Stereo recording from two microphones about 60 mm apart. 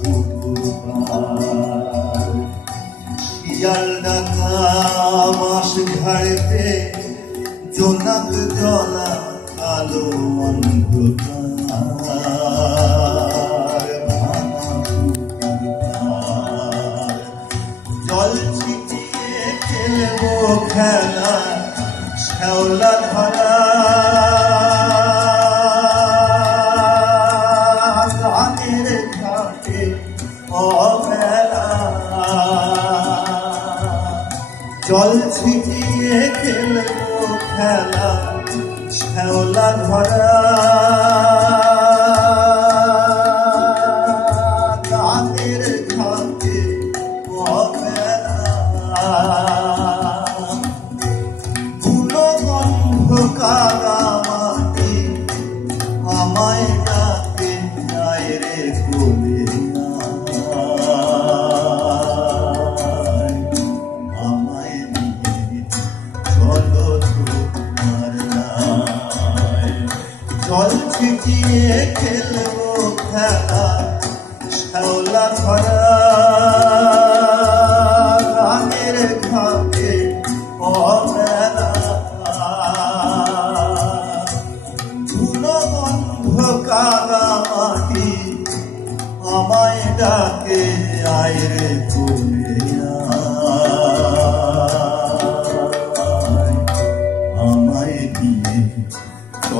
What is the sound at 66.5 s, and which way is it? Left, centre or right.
Music, left.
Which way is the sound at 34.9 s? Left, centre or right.
Left.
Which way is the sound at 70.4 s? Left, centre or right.
Left.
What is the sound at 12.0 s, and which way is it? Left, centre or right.
Music, left.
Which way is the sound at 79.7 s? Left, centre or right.
Left.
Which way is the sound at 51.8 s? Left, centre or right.
Left.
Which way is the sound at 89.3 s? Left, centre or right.
Left.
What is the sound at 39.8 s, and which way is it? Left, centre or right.
Music, left.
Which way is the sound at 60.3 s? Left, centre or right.
Left.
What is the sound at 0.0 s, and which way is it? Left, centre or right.
Music, left.